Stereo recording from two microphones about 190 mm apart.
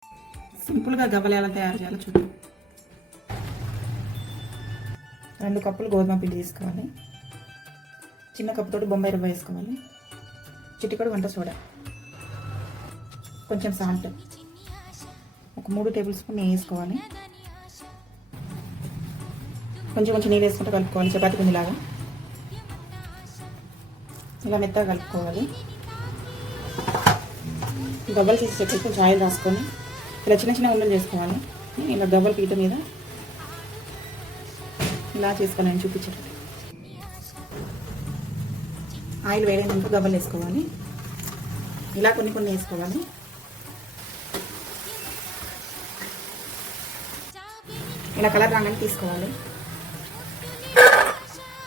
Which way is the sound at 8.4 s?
20° right (ahead or behind).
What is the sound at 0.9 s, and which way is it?
Speech, 70° right (ahead or behind).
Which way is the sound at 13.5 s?
20° right (ahead or behind).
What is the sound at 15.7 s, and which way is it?
Speech, 5° right (ahead or behind).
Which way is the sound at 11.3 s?
Centre (ahead or behind).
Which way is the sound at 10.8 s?
15° right (ahead or behind).